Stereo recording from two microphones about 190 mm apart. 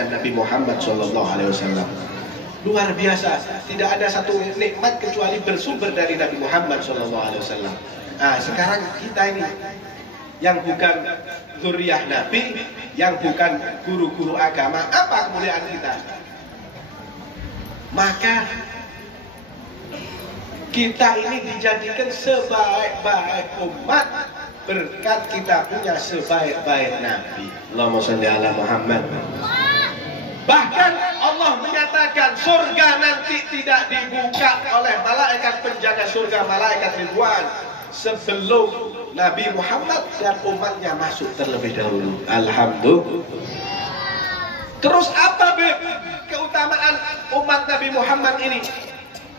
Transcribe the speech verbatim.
Nabi Muhammad Shallallahu Alaihi Wasallam. Luar biasa, tidak ada satu nikmat kecuali bersumber dari Nabi Muhammad Shallallahu Alaihi Wasallam. Nah, sekarang kita ini yang bukan zuriyah Nabi, yang bukan guru-guru agama, apa kemuliaan kita? Maka kita ini dijadikan sebaik-baik umat berkat kita punya sebaik-baik Nabi. Allahumma shalli ala Muhammad. Bahkan Allah menyatakan surga nanti tidak dibuka oleh malaikat penjaga surga, malaikat Ridwan, sebelum Nabi Muhammad dan umatnya masuk terlebih dahulu. Alhamdulillah. Terus apa Beb keutamaan umat Nabi Muhammad ini?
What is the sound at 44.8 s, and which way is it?
Speech, 40° left (ahead or behind).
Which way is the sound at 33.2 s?
40° left (ahead or behind).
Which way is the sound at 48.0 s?
45° left (ahead or behind).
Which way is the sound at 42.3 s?
40° left (ahead or behind).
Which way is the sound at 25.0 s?
45° left (ahead or behind).